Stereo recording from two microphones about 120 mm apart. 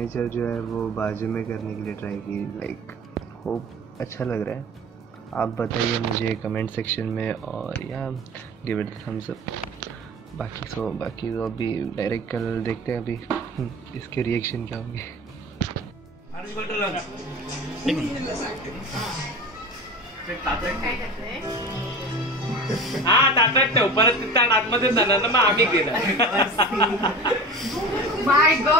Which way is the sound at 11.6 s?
30° left (ahead or behind).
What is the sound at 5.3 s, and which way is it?
Speech, centre (ahead or behind).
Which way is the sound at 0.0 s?
15° left (ahead or behind).